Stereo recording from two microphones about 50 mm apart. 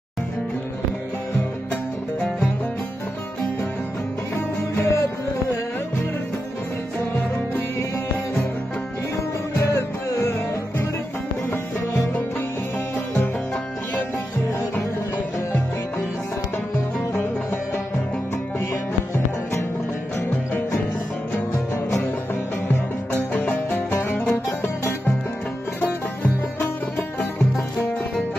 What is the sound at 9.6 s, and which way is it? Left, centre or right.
Music, left.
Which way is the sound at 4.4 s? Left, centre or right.
Left.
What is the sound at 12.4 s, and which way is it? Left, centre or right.
Music, left.